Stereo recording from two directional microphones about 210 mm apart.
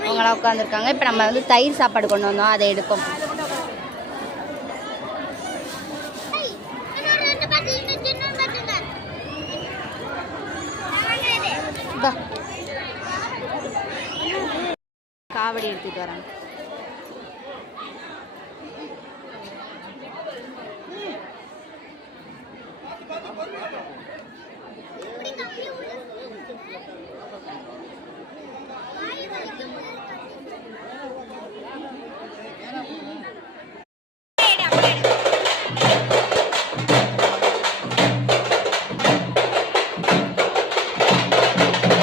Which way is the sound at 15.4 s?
10° left (ahead or behind).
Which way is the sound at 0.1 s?
5° left (ahead or behind).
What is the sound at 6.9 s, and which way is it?
Children playing, 45° left (ahead or behind).